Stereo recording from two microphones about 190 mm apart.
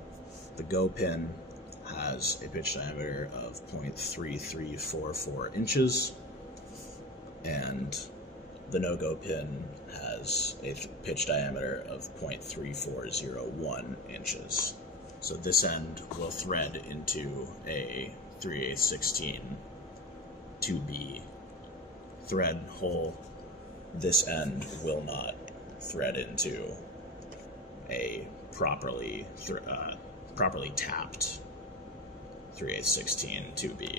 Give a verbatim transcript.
The go pin has a pitch diameter of zero point three three four four inches, and the no-go pin has a pitch diameter of zero point three four zero one inches. So this end will thread into a three eighths sixteen two B thread hole. This end will not thread into a properly th uh, properly tapped three eighths sixteen two B.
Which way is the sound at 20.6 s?
50° left (ahead or behind).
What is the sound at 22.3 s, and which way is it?
Speech, 50° left (ahead or behind).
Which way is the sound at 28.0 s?
55° left (ahead or behind).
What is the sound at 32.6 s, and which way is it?
Speech, 50° left (ahead or behind).